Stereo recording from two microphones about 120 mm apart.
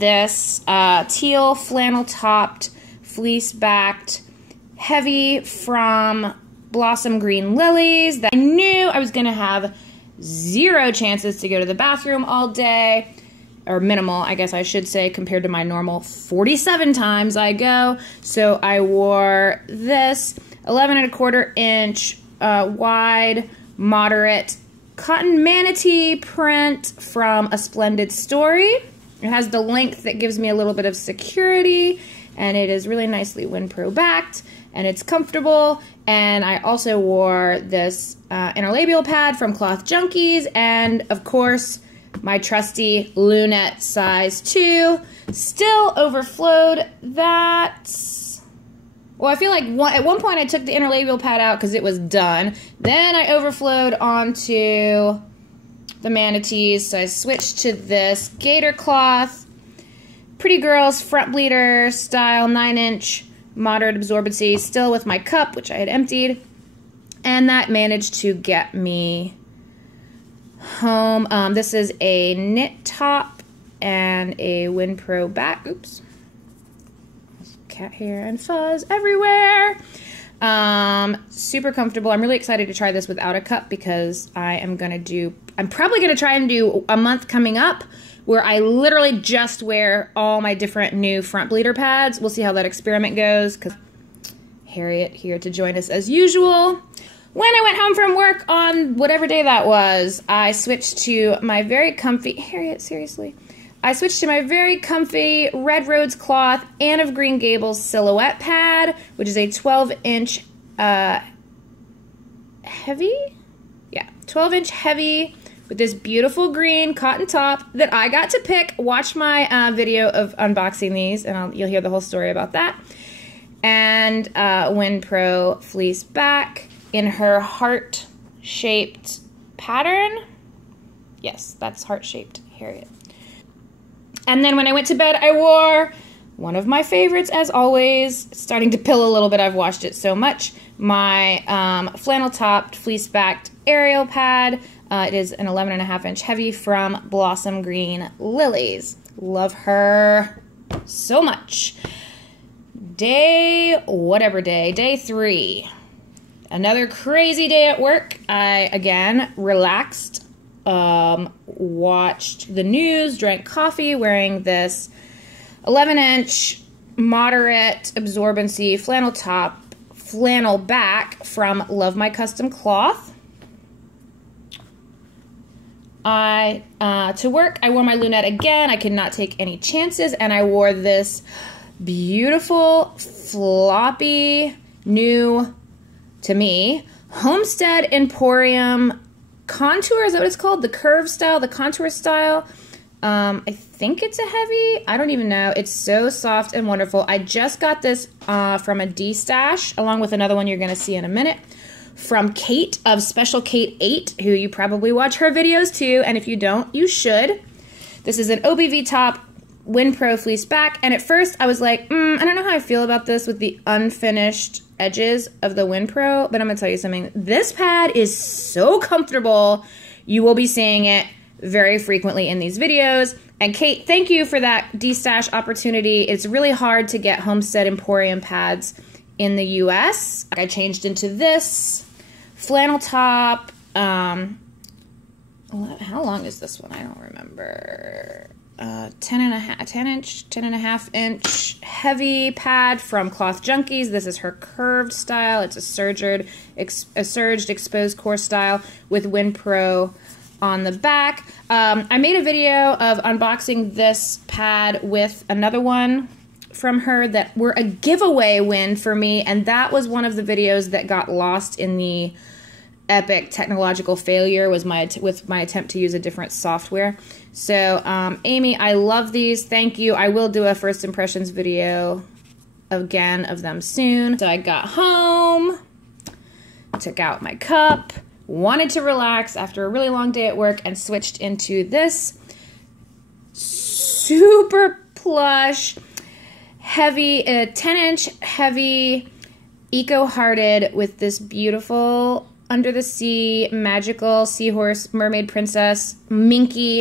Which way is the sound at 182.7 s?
30° left (ahead or behind).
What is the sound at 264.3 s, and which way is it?
Speech, 60° left (ahead or behind).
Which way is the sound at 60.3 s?
20° left (ahead or behind).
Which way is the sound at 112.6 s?
25° left (ahead or behind).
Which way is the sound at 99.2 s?
15° left (ahead or behind).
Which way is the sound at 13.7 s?
20° left (ahead or behind).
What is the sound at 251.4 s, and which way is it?
Speech, 25° left (ahead or behind).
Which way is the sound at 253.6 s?
55° left (ahead or behind).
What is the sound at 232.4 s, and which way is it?
Speech, 25° left (ahead or behind).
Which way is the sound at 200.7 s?
35° left (ahead or behind).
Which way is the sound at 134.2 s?
25° left (ahead or behind).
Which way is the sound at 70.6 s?
25° left (ahead or behind).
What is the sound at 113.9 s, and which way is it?
Hiccup, 25° left (ahead or behind).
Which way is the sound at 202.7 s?
55° left (ahead or behind).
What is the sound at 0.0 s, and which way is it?
A woman's voice, 15° left (ahead or behind).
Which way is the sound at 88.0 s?
40° left (ahead or behind).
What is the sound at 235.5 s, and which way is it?
Speech, 45° left (ahead or behind).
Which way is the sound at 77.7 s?
25° left (ahead or behind).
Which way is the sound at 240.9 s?
35° left (ahead or behind).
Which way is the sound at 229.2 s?
25° left (ahead or behind).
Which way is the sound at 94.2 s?
35° left (ahead or behind).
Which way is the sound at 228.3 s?
25° left (ahead or behind).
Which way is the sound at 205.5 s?
25° left (ahead or behind).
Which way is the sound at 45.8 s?
25° left (ahead or behind).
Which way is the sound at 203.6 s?
25° left (ahead or behind).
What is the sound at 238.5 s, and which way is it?
Speech, 60° left (ahead or behind).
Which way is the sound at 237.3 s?
70° left (ahead or behind).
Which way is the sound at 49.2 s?
40° left (ahead or behind).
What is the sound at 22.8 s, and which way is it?
Speech, 25° left (ahead or behind).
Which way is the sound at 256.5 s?
25° left (ahead or behind).